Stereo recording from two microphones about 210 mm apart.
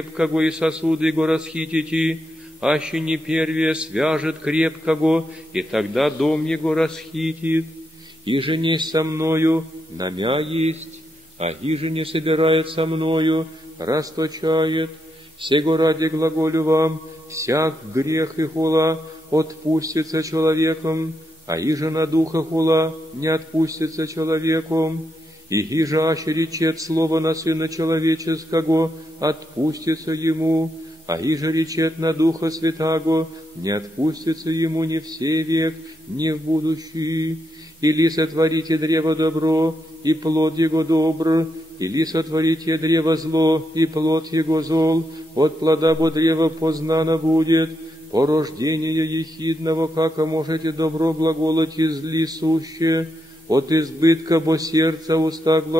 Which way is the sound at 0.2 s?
5° right (ahead or behind).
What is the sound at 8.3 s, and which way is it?
A man's voice, 25° right (ahead or behind).